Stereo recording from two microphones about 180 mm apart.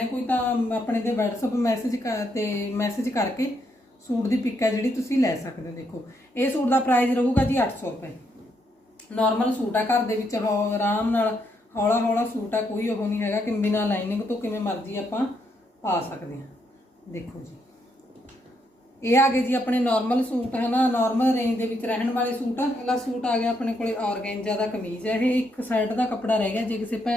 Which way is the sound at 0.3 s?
10° left (ahead or behind).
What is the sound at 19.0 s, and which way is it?
Speech, 15° left (ahead or behind).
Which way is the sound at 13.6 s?
10° left (ahead or behind).